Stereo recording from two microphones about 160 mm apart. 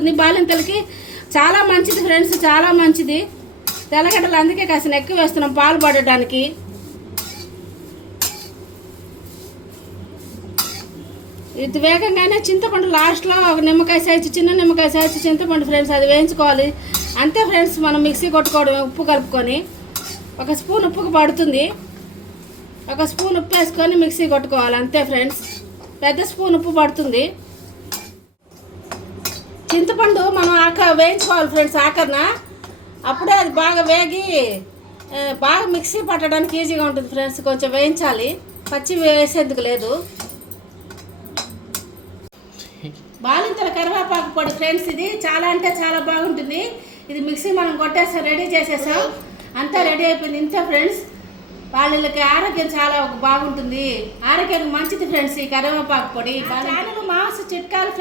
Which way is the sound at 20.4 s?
50° left (ahead or behind).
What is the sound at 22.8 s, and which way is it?
Speech, 50° left (ahead or behind).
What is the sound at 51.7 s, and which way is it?
A woman's voice, 50° right (ahead or behind).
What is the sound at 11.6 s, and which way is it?
A woman's voice, 50° left (ahead or behind).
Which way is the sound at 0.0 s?
50° left (ahead or behind).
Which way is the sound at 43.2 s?
45° right (ahead or behind).